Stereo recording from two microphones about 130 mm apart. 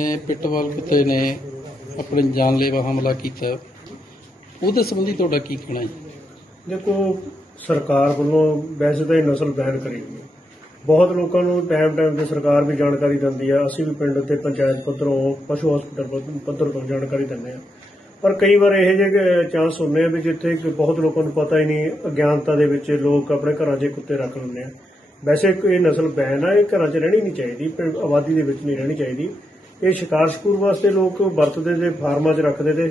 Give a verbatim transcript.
ਪਿੱਟਵਾਲ ਕੁੱਤੇ ਨੇ अपने जानलेवा हमला किया, ਉਹਦੇ संबंधी ਤੁਹਾਡਾ ਕੀ ਕਹਿਣਾ है? देखो सरकार ਵੱਲੋਂ वैसे तो नस्ल बैन करी गई, बहुत लोगों को टाइम टाइम से सरकार भी जानकारी दिंदी है, असीं भी पिंड ते पंचायत पद्धरों पशु हॉस्पिटल पद्धर तो जानकारी दिंदे आ, पर कई बार यह जे चांस होंदे आ भी जिथे बहुत लोगों को पता ही नहीं, अज्ञानता दे विच लोग अपने घरां 'च कुत्ते रख लैंदे आ। वैसे ये नस्ल बैन आ, ये घरां 'च रहनी नहीं चाहिए, आबादी दे विच नहीं रहनी चाहिए। ये शिकार शकूर वास्ते लोग वरतदे ते फार्मां 'च रखदे ते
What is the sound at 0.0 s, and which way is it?
Speech, 90° left.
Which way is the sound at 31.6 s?
Centre (ahead or behind).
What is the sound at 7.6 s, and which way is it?
A man's voice, 10° left (ahead or behind).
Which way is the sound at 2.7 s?
90° left.